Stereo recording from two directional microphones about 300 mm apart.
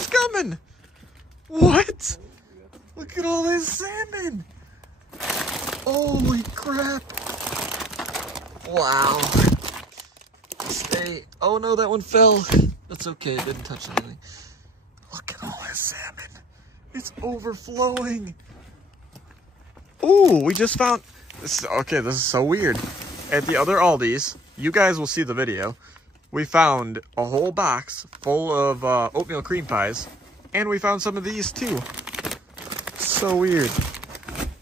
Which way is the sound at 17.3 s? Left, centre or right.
Centre.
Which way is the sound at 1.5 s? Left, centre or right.
Centre.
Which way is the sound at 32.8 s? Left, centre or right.
Centre.